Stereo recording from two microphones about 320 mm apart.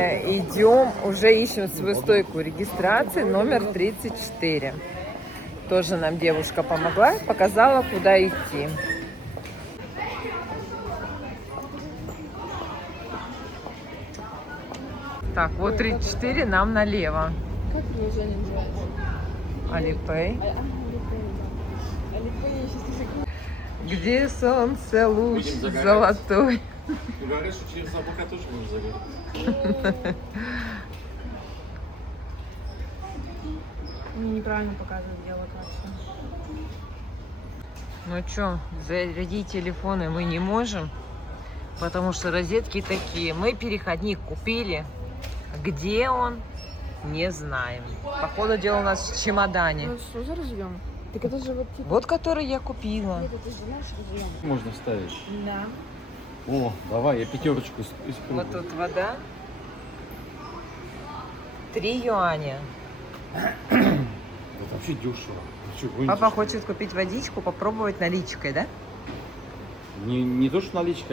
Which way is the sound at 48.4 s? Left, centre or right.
Centre.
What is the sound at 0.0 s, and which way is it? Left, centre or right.
Speech, centre.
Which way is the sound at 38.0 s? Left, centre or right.
Centre.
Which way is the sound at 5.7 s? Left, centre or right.
Centre.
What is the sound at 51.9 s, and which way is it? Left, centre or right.
Speech, centre.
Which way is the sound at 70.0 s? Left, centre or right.
Centre.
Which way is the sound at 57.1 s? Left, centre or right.
Centre.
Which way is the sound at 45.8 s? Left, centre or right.
Centre.